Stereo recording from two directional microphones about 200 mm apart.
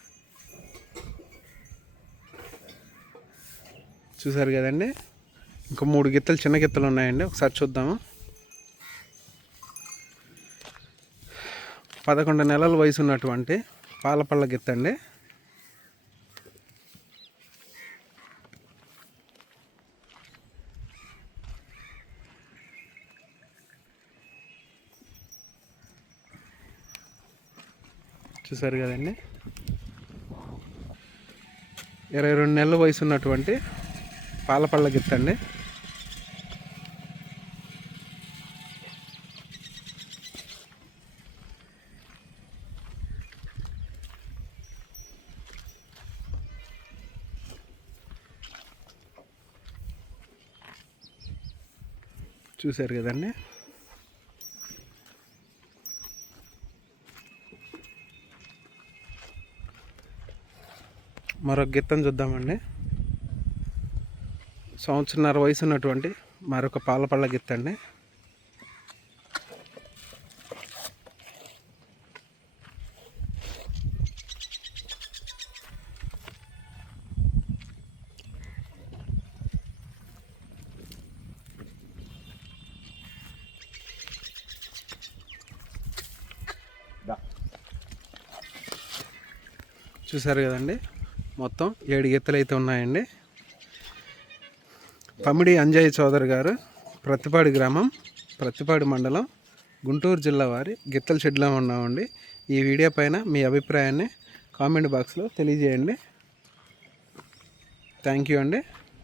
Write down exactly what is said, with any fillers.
చూసారు కదండి, ఇంకా మూడు గిత్తలు చిన్న గిత్తలు ఉన్నాయండి. ఒకసారి చూద్దాము. పదకొండు నెలల వయసు ఉన్నటువంటి పాలపళ్ళ గిత్త అండి. చూసారు కదండి, ఇరవై రెండు నెలల వయసు ఉన్నటువంటి పాలపళ్ళ గిత్త అండి. చూసారు కదండి, మరొక గిత్తను చూద్దామండి. సంవత్సరన్నర వయసు ఉన్నటువంటి మరొక పాలపళ్ళ గిత్త అండి. చూసారు కదండి, మొత్తం ఏడు గిత్తలు అయితే ఉన్నాయండి. పమిడి అంజయ్య చౌదరి గారు, ప్రతిపాడు గ్రామం, ప్రతిపాడు మండలం, గుంటూరు జిల్లా వారి గిత్తల షెడ్లో ఉన్నామండి. ఈ వీడియో పైన మీ అభిప్రాయాన్ని కామెంట్ బాక్స్లో తెలియజేయండి. థ్యాంక్ యూ అండి.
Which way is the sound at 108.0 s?
Centre (ahead or behind).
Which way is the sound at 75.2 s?
55° left (ahead or behind).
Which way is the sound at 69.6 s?
10° left (ahead or behind).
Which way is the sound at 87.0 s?
5° left (ahead or behind).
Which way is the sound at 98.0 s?
25° right (ahead or behind).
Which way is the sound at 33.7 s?
55° left (ahead or behind).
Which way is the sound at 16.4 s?
60° left (ahead or behind).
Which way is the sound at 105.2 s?
20° right (ahead or behind).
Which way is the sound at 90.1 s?
Centre (ahead or behind).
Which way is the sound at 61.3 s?
5° right (ahead or behind).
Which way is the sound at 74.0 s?
35° left (ahead or behind).